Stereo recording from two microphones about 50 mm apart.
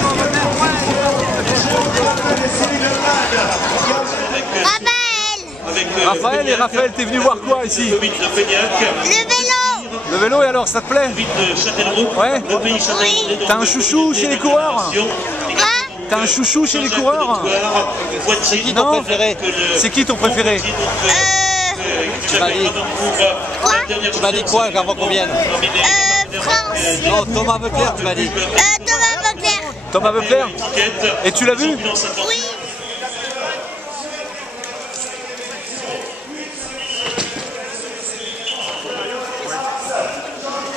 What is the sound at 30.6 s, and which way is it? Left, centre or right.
A man's voice, right.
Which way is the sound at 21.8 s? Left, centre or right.
Centre.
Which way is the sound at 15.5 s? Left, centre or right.
Centre.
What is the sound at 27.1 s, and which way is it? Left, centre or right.
Speech, centre.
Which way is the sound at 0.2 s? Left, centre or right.
Right.